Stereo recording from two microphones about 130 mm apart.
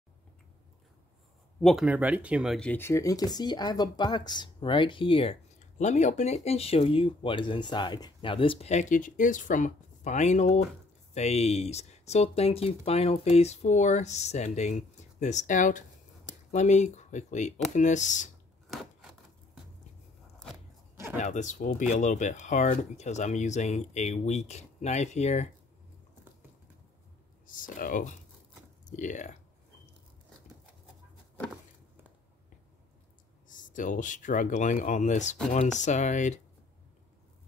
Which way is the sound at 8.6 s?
65° left (ahead or behind).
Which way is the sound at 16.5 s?
65° left (ahead or behind).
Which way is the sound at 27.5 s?
90° left.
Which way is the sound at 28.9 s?
75° left (ahead or behind).